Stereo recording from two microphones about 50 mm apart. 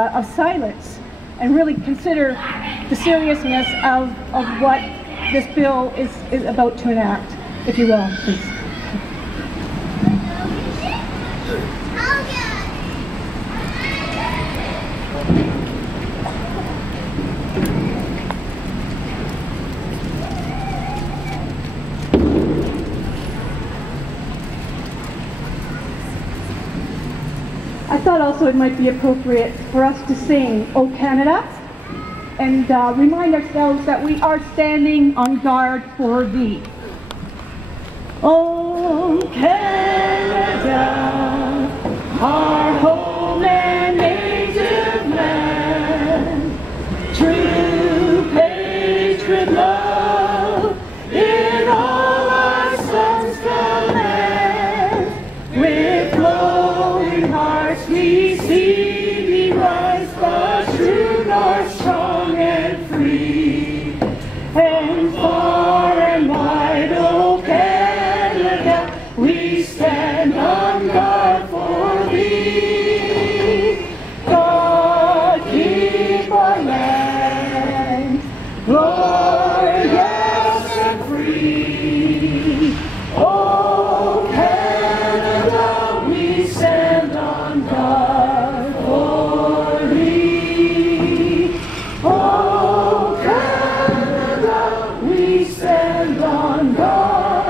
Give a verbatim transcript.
of silence and really consider the seriousness of, of what this bill is, is about to enact, if you will, please. I thought also it might be appropriate for us to sing "O Canada" and uh, remind ourselves that we are standing on guard for thee. O Canada, our home and native land, true patriot love in all our sons command, with glowing hearts we see thee rise, the true north strong and free, and far and wide, O Canada, we stand on guard for thee. God keep our land glorious and free. O Canada, we stand on guard for thee. O Canada, we stand on guard.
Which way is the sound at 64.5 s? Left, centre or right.
Left.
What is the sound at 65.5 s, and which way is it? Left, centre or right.
Chant, centre.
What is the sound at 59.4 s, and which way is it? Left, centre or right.
Music, centre.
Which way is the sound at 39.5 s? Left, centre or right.
Centre.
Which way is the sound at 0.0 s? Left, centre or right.
Centre.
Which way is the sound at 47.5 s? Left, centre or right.
Centre.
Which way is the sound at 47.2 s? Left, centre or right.
Right.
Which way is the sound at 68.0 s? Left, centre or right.
Centre.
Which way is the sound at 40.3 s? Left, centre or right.
Right.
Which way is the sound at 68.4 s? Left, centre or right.
Centre.